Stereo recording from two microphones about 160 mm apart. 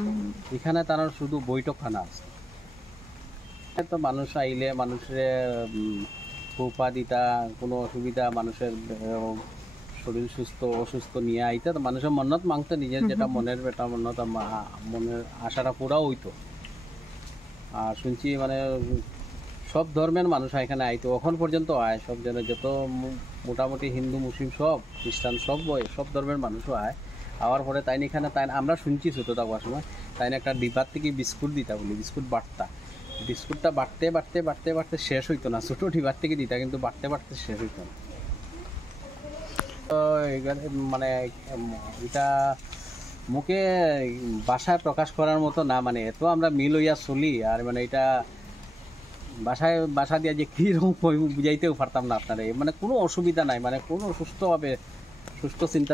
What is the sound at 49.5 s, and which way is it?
Speech, centre (ahead or behind).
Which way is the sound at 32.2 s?
5° right (ahead or behind).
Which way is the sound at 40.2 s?
20° right (ahead or behind).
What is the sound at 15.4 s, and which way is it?
Speech, 5° right (ahead or behind).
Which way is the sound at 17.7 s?
5° right (ahead or behind).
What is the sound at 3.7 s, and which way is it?
Speech, 5° right (ahead or behind).